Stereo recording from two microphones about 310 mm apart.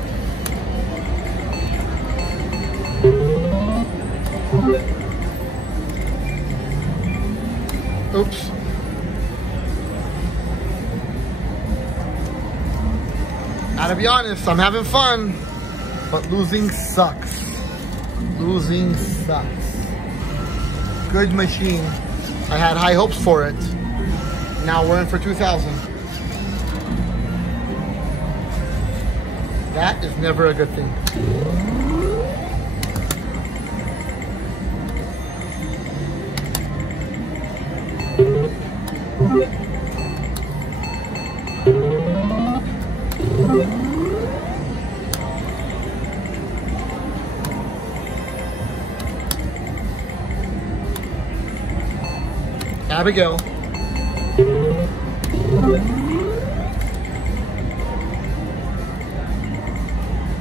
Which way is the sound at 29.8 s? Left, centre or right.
Centre.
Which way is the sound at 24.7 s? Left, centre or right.
Centre.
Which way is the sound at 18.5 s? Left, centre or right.
Centre.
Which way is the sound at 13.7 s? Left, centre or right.
Centre.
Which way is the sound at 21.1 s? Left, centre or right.
Centre.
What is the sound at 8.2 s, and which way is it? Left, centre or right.
Speech, centre.